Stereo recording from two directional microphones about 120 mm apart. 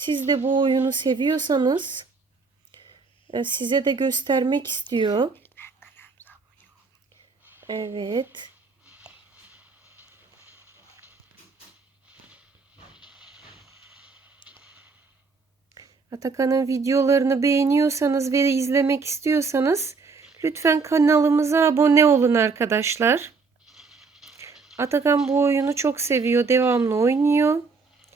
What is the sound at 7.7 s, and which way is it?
Speech, 45° right (ahead or behind).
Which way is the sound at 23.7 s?
5° right (ahead or behind).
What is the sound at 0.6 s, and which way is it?
Speech, 40° right (ahead or behind).